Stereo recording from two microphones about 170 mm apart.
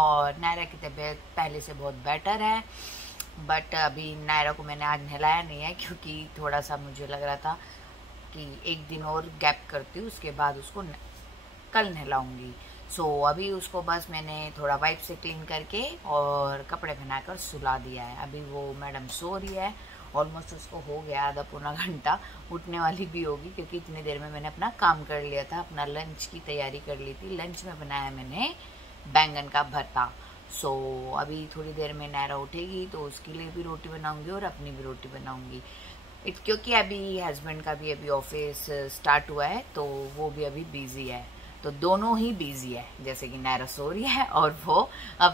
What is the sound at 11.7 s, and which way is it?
A woman's voice, 10° left (ahead or behind).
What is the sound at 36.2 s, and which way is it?
A woman's voice, 10° left (ahead or behind).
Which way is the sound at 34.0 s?
10° left (ahead or behind).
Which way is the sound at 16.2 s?
15° right (ahead or behind).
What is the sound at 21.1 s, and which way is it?
A woman's voice, 10° left (ahead or behind).